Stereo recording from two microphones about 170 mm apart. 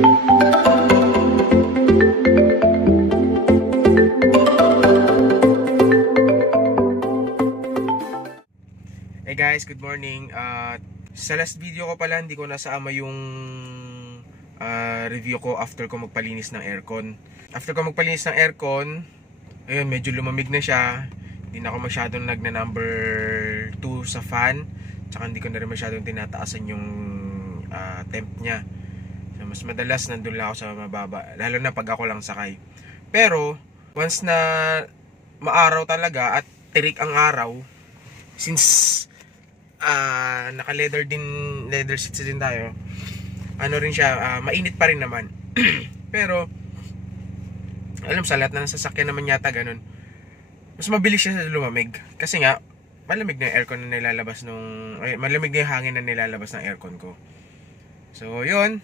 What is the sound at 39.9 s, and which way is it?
Speech, 25° right (ahead or behind).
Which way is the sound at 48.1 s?
10° right (ahead or behind).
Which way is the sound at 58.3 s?
20° right (ahead or behind).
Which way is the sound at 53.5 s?
15° right (ahead or behind).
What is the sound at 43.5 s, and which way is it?
Speech, 15° right (ahead or behind).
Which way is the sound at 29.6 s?
15° right (ahead or behind).